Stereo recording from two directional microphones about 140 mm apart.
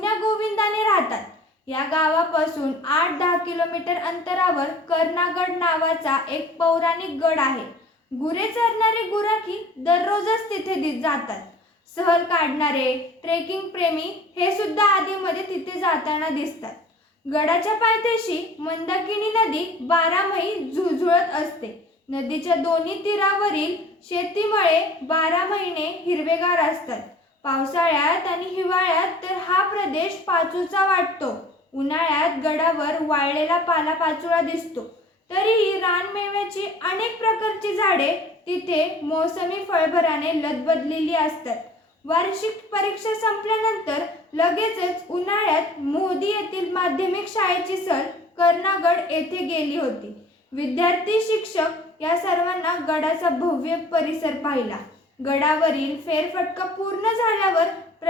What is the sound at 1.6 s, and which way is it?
A woman's voice, 35° left (ahead or behind).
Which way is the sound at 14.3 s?
35° left (ahead or behind).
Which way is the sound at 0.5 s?
35° left (ahead or behind).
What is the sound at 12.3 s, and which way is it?
A woman's voice, 35° left (ahead or behind).